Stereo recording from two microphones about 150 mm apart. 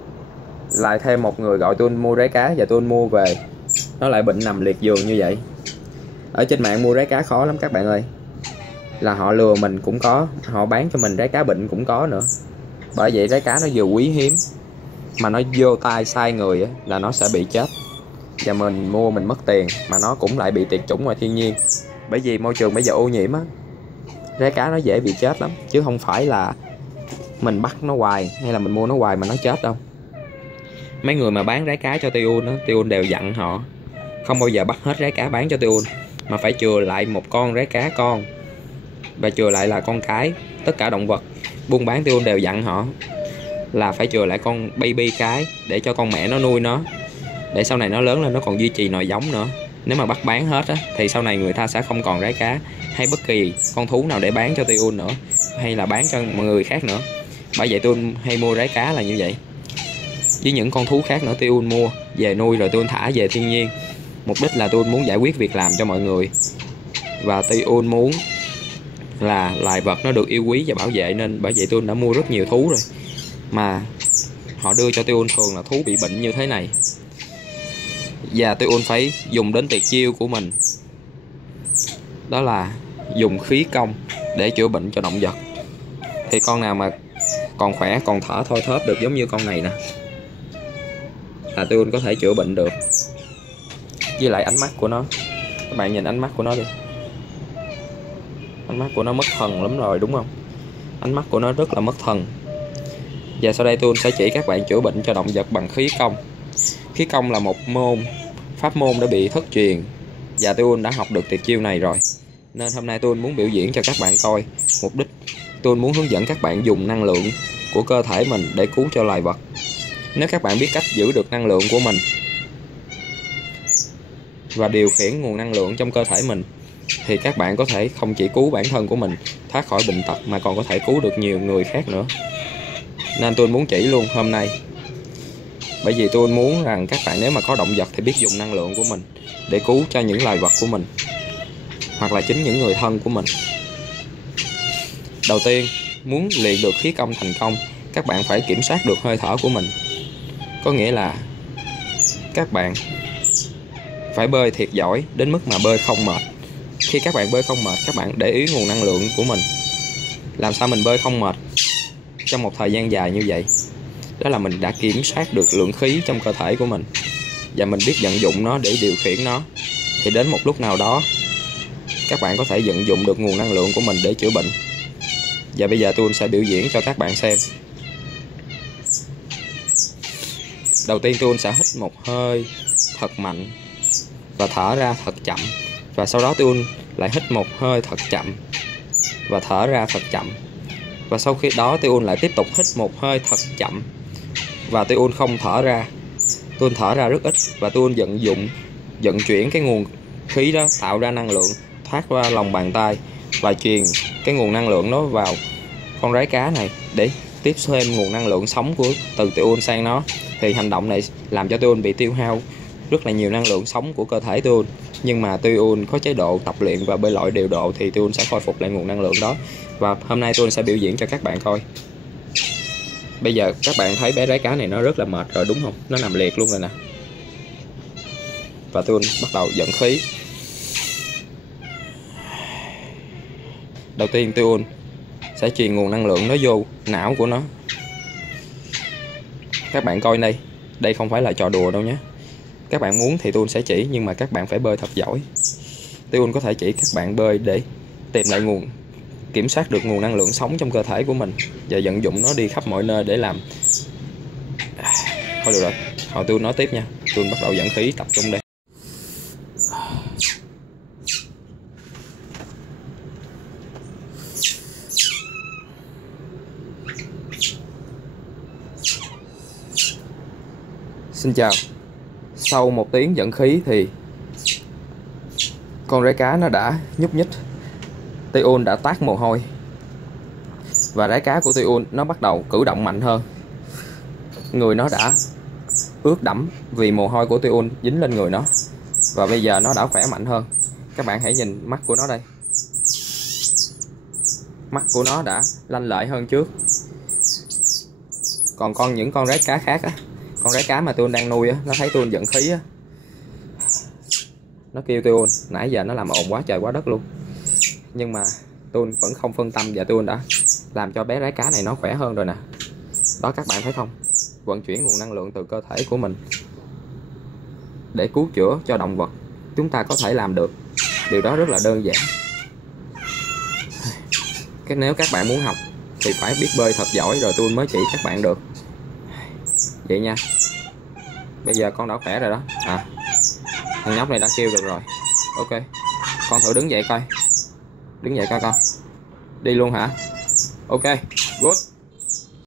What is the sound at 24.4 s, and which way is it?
Speech, 10° left (ahead or behind).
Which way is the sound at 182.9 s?
10° right (ahead or behind).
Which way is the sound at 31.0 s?
5° right (ahead or behind).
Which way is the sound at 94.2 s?
10° right (ahead or behind).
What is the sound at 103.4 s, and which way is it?
Speech, 5° right (ahead or behind).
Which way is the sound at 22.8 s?
Centre (ahead or behind).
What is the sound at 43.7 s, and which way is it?
Speech, centre (ahead or behind).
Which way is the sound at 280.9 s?
15° left (ahead or behind).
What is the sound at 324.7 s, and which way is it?
Speech, 15° left (ahead or behind).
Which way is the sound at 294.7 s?
10° left (ahead or behind).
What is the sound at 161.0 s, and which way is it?
Speech, 10° right (ahead or behind).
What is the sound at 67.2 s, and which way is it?
Speech, 5° left (ahead or behind).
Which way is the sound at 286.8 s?
20° left (ahead or behind).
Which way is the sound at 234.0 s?
15° right (ahead or behind).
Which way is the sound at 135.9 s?
15° right (ahead or behind).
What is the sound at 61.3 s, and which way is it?
Speech, 10° right (ahead or behind).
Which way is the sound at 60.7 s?
10° left (ahead or behind).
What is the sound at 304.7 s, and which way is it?
Speech, 15° left (ahead or behind).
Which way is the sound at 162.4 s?
10° right (ahead or behind).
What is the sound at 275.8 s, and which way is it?
Speech, 20° left (ahead or behind).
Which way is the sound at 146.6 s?
10° right (ahead or behind).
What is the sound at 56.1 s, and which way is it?
Speech, 10° right (ahead or behind).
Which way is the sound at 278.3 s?
15° left (ahead or behind).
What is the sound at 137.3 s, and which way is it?
Speech, 5° right (ahead or behind).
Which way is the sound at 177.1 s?
10° right (ahead or behind).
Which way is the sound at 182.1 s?
10° right (ahead or behind).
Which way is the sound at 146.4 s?
5° left (ahead or behind).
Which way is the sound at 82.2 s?
10° right (ahead or behind).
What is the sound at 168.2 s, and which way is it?
Speech, 5° right (ahead or behind).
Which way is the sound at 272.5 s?
15° left (ahead or behind).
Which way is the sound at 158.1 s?
10° right (ahead or behind).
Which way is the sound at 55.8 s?
5° left (ahead or behind).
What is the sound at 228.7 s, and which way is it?
Speech, 5° right (ahead or behind).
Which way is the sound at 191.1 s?
10° right (ahead or behind).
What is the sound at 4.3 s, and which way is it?
Speech, 30° right (ahead or behind).